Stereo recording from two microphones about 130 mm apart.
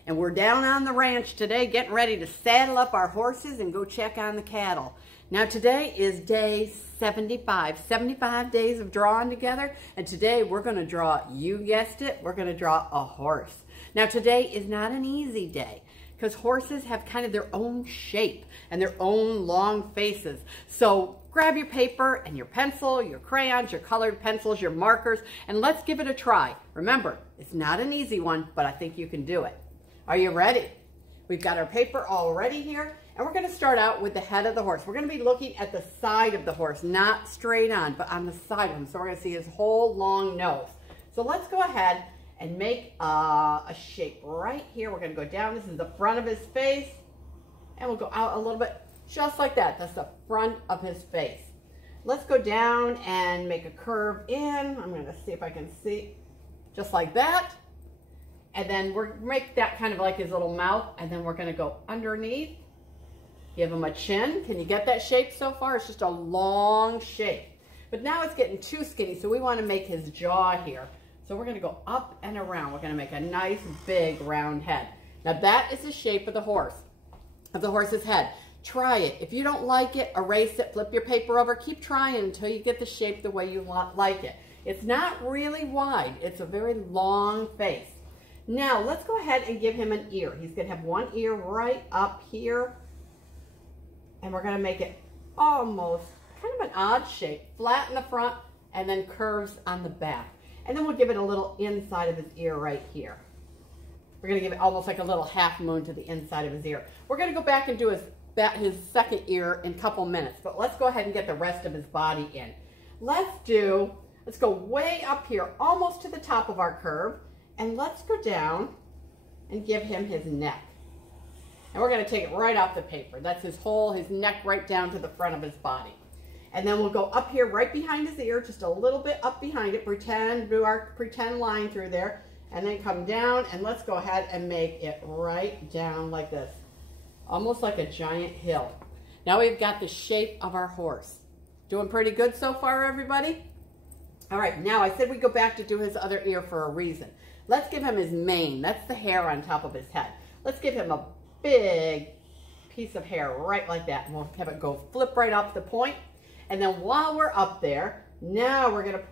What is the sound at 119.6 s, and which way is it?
Speech, 30° left (ahead or behind).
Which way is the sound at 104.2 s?
10° left (ahead or behind).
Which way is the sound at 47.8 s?
5° left (ahead or behind).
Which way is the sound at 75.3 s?
30° left (ahead or behind).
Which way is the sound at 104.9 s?
30° left (ahead or behind).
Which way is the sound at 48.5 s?
25° left (ahead or behind).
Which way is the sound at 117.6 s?
25° left (ahead or behind).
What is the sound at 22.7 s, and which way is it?
A woman's voice, 10° left (ahead or behind).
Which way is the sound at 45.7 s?
Centre (ahead or behind).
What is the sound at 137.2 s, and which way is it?
A woman's voice, 40° left (ahead or behind).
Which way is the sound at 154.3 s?
25° left (ahead or behind).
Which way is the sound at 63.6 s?
10° left (ahead or behind).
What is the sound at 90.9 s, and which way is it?
A woman's voice, 10° left (ahead or behind).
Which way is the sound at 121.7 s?
30° left (ahead or behind).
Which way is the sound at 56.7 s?
25° left (ahead or behind).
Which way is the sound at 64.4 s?
25° left (ahead or behind).